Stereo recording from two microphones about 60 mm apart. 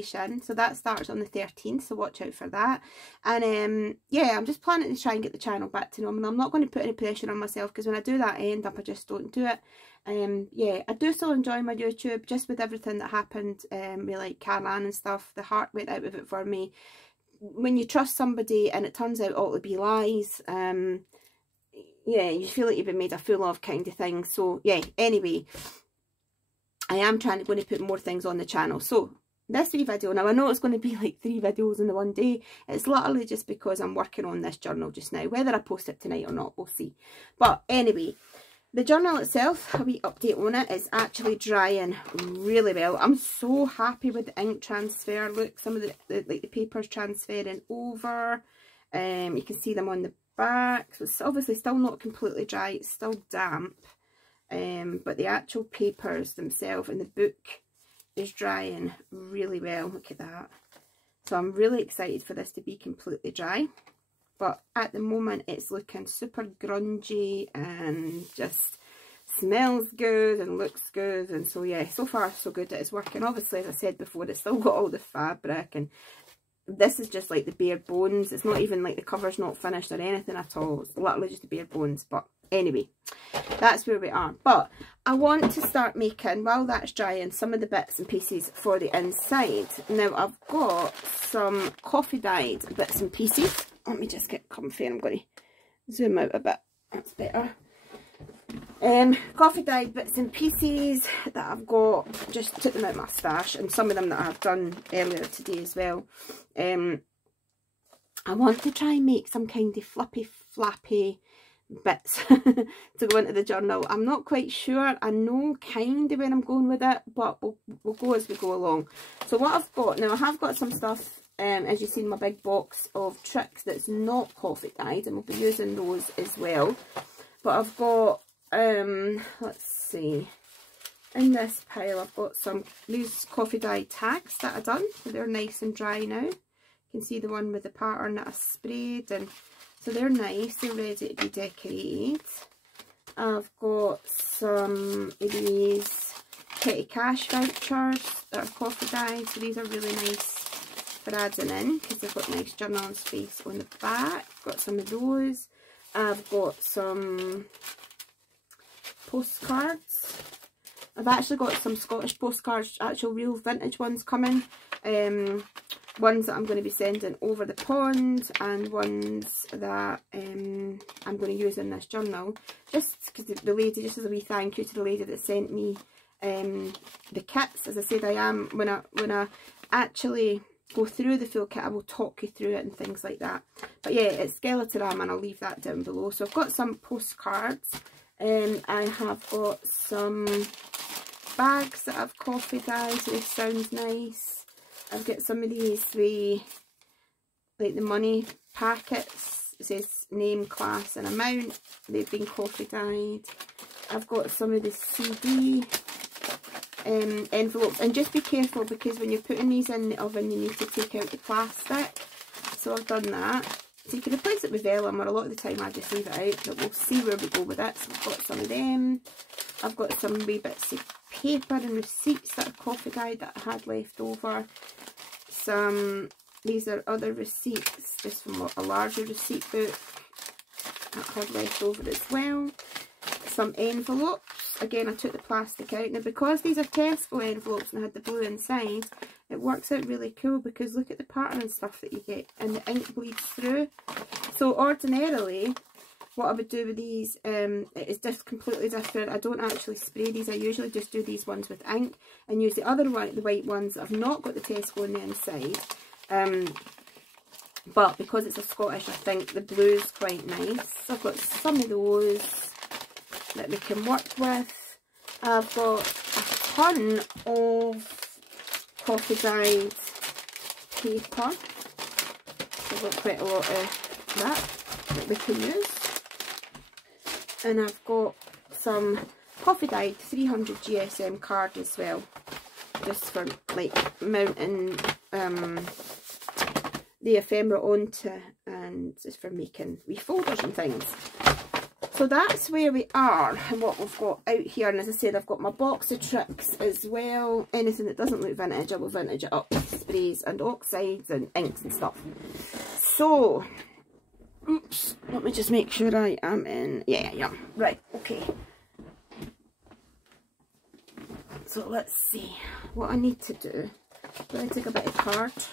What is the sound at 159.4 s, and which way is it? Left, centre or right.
Speech, left.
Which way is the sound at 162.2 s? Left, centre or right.
Left.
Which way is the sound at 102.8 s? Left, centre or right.
Left.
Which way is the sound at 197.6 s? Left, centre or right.
Centre.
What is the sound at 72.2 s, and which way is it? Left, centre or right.
Speech, centre.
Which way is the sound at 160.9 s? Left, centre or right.
Left.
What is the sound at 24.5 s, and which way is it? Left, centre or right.
Speech, centre.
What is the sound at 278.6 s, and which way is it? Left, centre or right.
Speech, left.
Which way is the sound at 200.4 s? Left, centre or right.
Centre.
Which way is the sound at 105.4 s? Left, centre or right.
Centre.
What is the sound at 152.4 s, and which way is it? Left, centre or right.
Speech, centre.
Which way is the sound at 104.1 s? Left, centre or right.
Right.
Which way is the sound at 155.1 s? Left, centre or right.
Left.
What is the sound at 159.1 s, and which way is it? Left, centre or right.
Speech, left.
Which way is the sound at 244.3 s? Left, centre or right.
Left.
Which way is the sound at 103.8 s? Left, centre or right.
Centre.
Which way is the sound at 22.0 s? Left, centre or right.
Left.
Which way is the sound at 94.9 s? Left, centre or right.
Centre.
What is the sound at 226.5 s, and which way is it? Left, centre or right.
Speech, left.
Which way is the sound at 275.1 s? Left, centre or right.
Left.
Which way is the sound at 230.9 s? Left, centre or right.
Centre.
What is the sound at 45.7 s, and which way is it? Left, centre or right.
Speech, left.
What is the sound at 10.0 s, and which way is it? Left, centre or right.
Speech, left.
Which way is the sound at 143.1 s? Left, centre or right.
Left.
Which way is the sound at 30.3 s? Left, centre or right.
Centre.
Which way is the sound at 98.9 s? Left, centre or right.
Left.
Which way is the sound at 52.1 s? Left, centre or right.
Centre.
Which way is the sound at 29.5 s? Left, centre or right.
Left.